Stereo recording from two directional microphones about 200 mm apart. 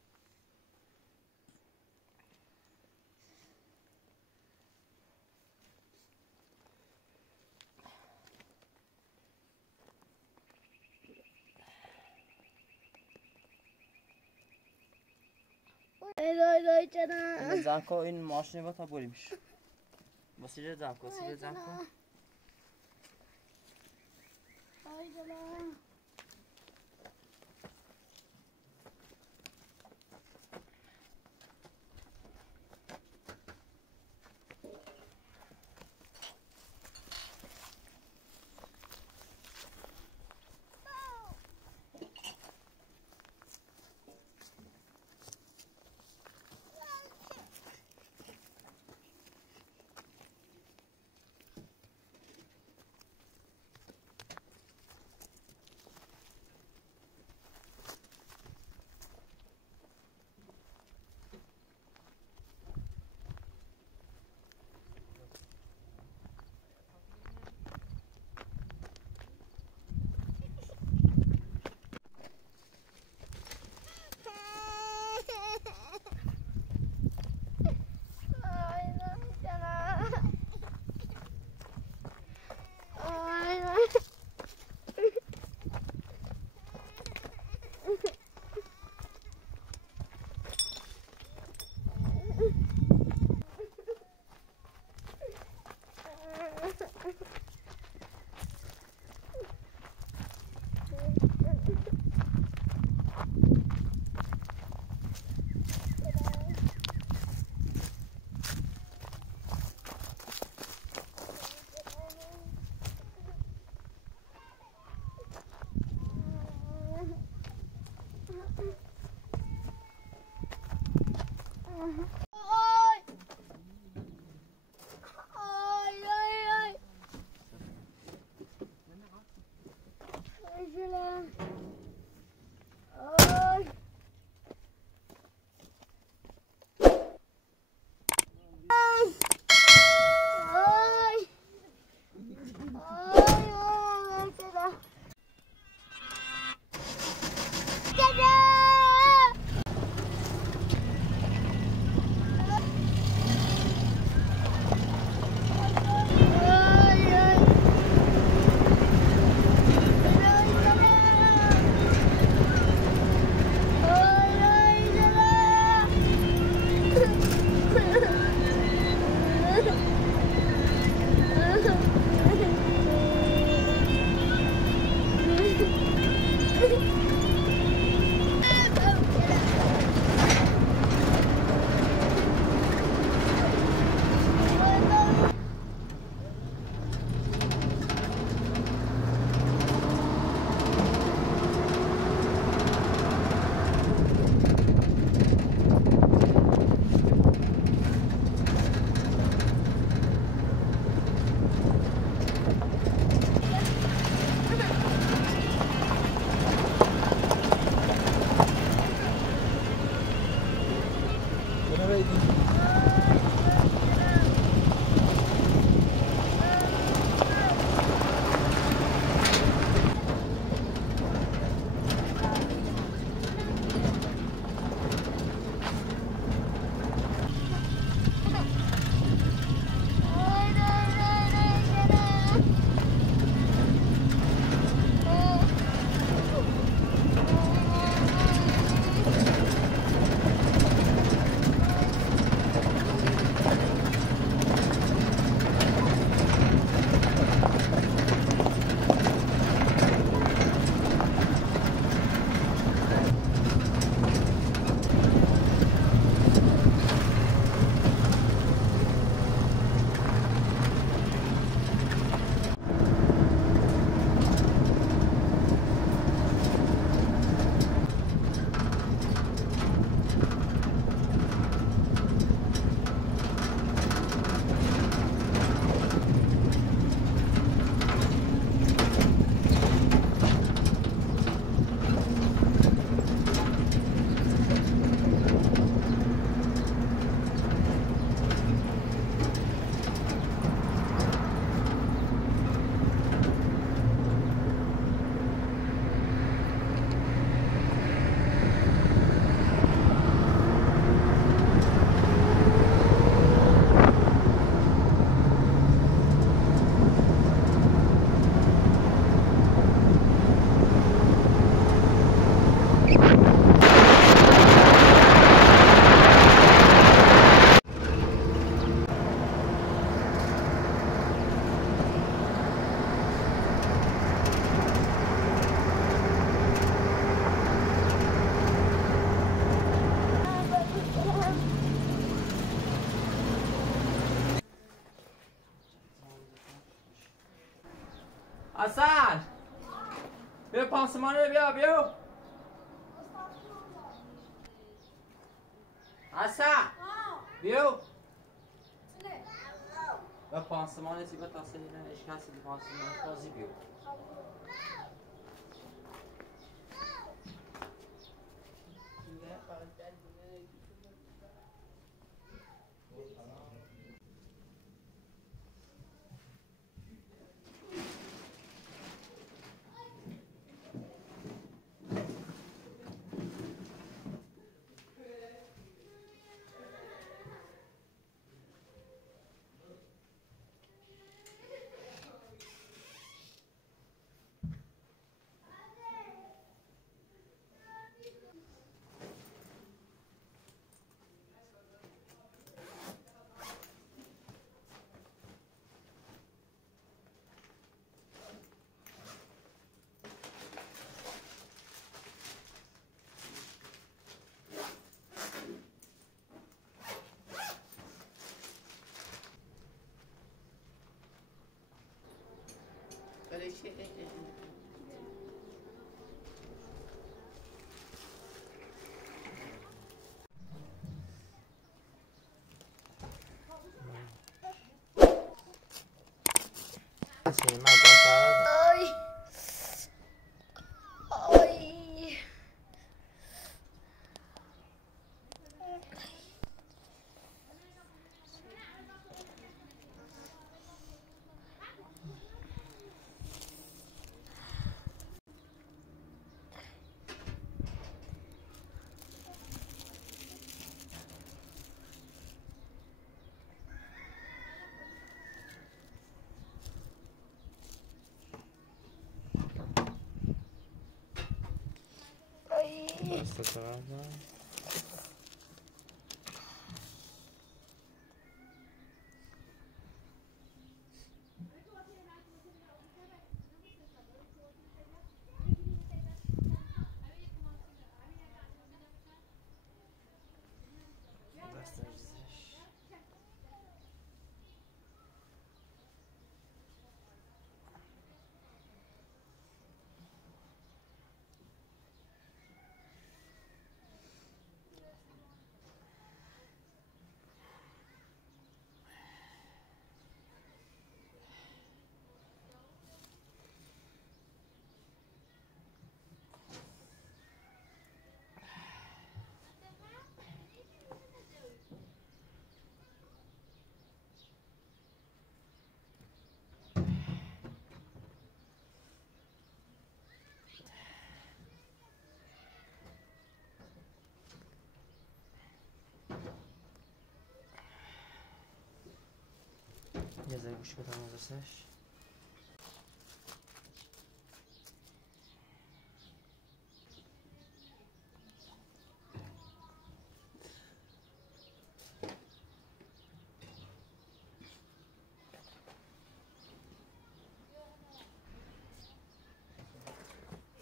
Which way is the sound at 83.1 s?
5° left (ahead or behind).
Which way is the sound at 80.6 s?
15° left (ahead or behind).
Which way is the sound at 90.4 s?
10° left (ahead or behind).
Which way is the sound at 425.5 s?
20° left (ahead or behind).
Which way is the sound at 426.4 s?
20° left (ahead or behind).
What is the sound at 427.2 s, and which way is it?
Bell, centre (ahead or behind).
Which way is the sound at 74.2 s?
15° right (ahead or behind).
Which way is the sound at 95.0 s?
Centre (ahead or behind).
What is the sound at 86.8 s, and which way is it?
Sheep, 10° left (ahead or behind).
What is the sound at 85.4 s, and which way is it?
Clip-clop, 15° left (ahead or behind).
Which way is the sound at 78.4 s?
Centre (ahead or behind).